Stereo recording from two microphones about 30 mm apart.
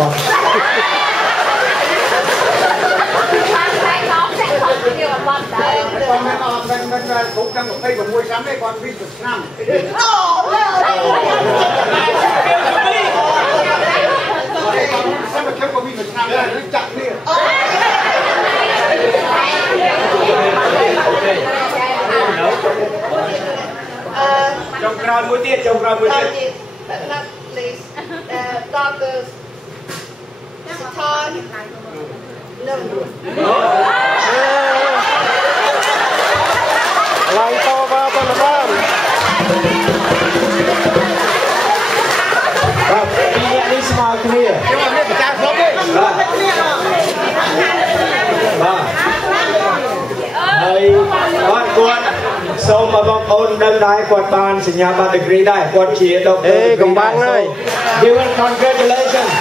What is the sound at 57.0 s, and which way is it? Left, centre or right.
A man's voice, centre.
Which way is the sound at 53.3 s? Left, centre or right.
Right.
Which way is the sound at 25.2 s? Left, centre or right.
Centre.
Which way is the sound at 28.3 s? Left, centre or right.
Centre.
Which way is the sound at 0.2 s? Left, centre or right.
Centre.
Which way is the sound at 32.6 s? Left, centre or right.
Right.